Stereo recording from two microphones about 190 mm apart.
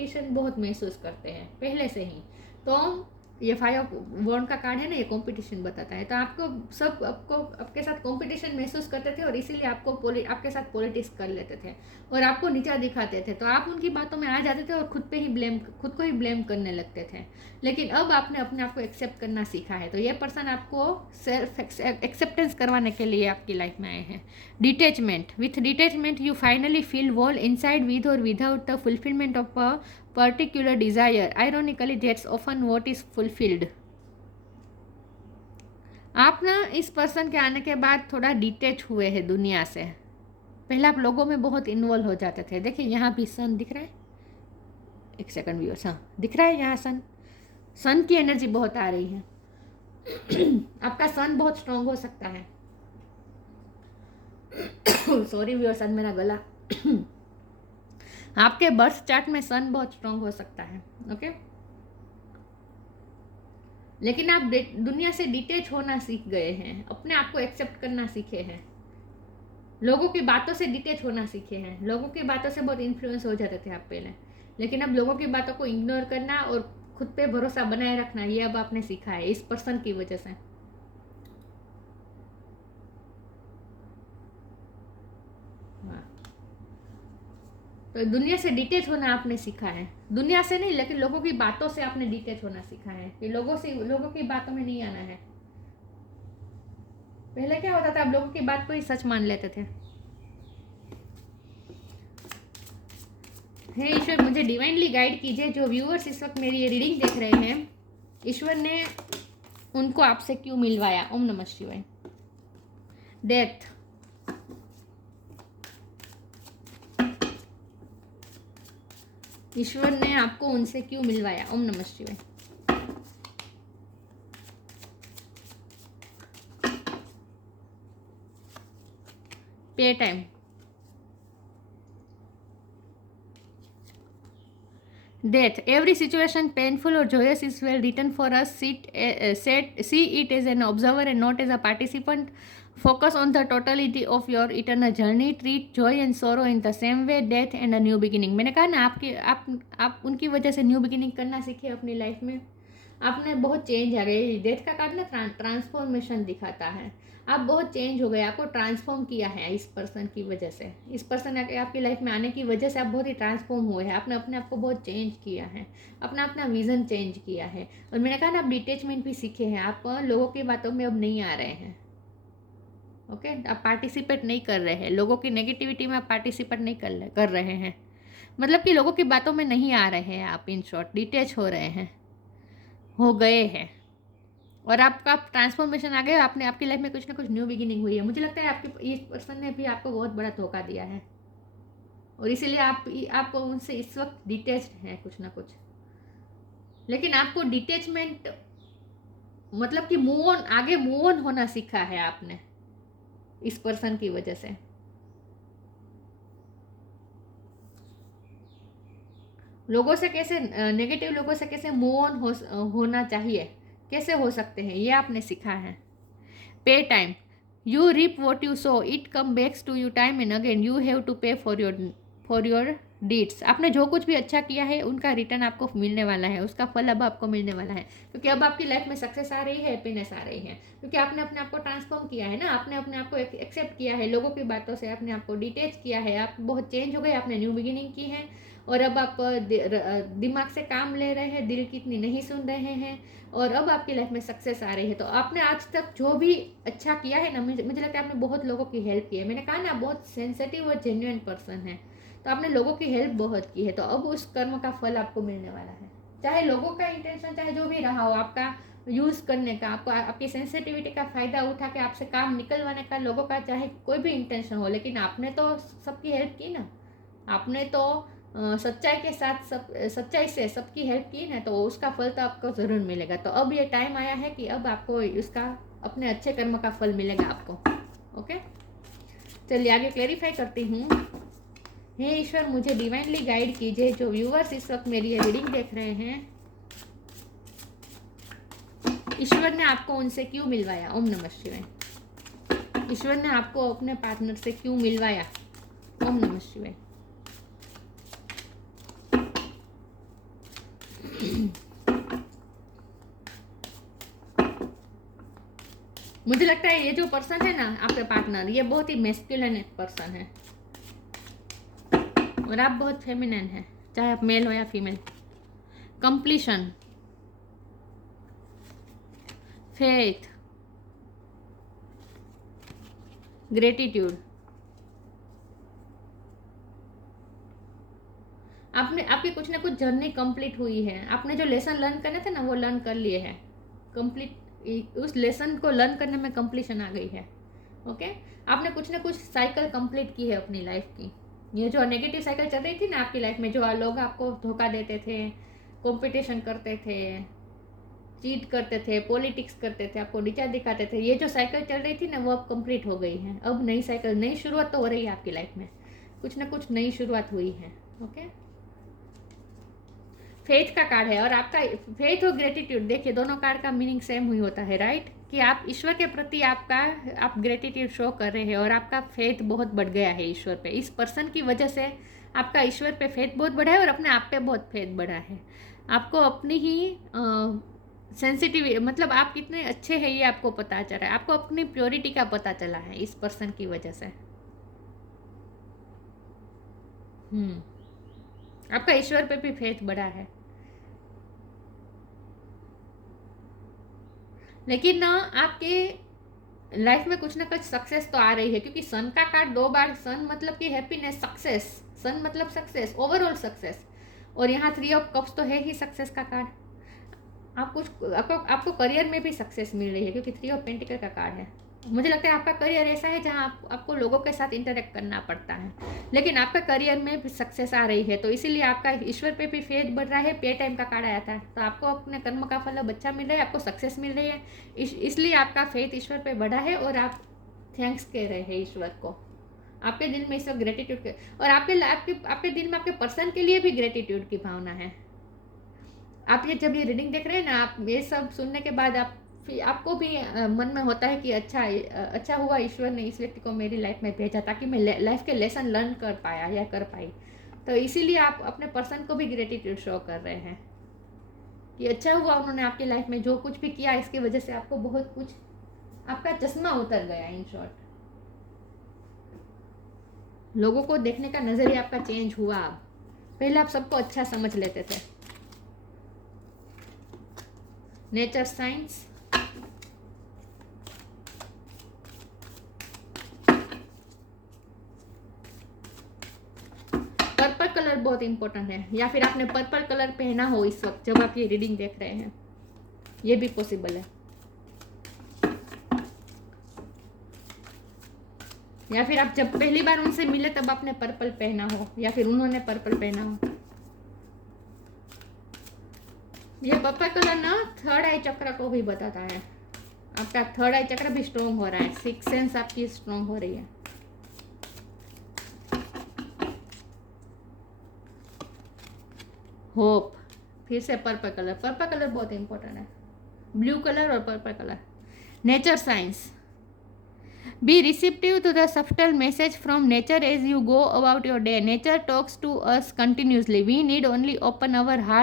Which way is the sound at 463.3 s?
50° left (ahead or behind).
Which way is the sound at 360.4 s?
55° left (ahead or behind).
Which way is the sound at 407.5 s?
55° left (ahead or behind).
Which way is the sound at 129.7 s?
65° left (ahead or behind).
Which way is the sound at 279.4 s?
50° left (ahead or behind).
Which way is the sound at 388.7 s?
65° left (ahead or behind).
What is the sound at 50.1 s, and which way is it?
A woman's voice, 55° left (ahead or behind).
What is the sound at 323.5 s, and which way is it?
A woman's voice, 60° left (ahead or behind).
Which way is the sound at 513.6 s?
65° left (ahead or behind).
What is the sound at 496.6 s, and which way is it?
Speech, 60° left (ahead or behind).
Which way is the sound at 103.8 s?
60° left (ahead or behind).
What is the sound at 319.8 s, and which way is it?
A woman's voice, 65° left (ahead or behind).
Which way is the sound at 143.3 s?
60° left (ahead or behind).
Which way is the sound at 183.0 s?
60° left (ahead or behind).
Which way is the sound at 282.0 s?
50° left (ahead or behind).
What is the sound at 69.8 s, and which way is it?
A woman's voice, 50° left (ahead or behind).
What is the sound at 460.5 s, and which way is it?
Speech, 60° left (ahead or behind).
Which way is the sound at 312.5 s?
60° left (ahead or behind).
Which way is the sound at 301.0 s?
55° left (ahead or behind).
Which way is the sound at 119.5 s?
60° left (ahead or behind).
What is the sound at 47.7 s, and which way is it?
A woman's voice, 55° left (ahead or behind).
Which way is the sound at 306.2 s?
50° left (ahead or behind).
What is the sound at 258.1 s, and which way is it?
A woman's voice, 65° left (ahead or behind).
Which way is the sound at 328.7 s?
55° left (ahead or behind).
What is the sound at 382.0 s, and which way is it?
A woman's voice, 65° left (ahead or behind).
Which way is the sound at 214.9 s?
60° left (ahead or behind).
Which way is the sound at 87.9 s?
50° left (ahead or behind).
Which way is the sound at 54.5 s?
50° left (ahead or behind).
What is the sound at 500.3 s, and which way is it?
A woman's voice, 55° left (ahead or behind).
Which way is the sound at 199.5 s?
55° left (ahead or behind).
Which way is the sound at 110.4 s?
30° left (ahead or behind).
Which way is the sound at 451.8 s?
60° left (ahead or behind).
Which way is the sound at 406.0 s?
60° left (ahead or behind).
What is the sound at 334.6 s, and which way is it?
A woman's voice, 55° left (ahead or behind).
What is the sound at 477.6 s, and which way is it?
A woman's voice, 60° left (ahead or behind).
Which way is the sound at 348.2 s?
60° left (ahead or behind).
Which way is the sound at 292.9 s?
60° left (ahead or behind).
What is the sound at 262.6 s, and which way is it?
A woman's voice, 55° left (ahead or behind).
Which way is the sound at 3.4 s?
65° left (ahead or behind).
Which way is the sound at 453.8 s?
60° left (ahead or behind).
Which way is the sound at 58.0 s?
65° left (ahead or behind).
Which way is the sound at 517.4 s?
60° left (ahead or behind).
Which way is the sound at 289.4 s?
65° left (ahead or behind).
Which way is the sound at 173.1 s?
55° left (ahead or behind).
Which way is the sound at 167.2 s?
55° left (ahead or behind).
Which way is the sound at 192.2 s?
60° left (ahead or behind).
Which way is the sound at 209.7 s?
45° left (ahead or behind).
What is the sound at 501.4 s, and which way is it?
A woman's voice, 60° left (ahead or behind).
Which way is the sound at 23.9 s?
60° left (ahead or behind).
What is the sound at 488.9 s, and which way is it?
Speech, 55° left (ahead or behind).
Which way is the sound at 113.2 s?
60° left (ahead or behind).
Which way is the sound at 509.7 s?
65° left (ahead or behind).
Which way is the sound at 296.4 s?
60° left (ahead or behind).